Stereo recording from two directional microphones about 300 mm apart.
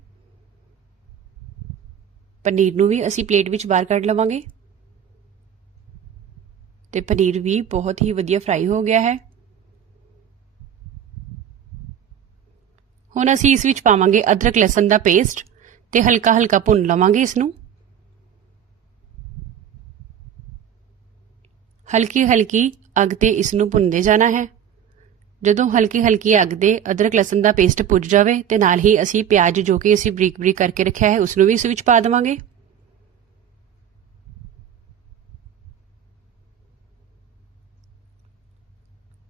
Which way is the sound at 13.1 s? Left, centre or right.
Right.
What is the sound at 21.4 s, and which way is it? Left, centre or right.
A woman's voice, right.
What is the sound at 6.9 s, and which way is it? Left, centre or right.
Speech, right.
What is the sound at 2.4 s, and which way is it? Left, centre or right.
Speech, right.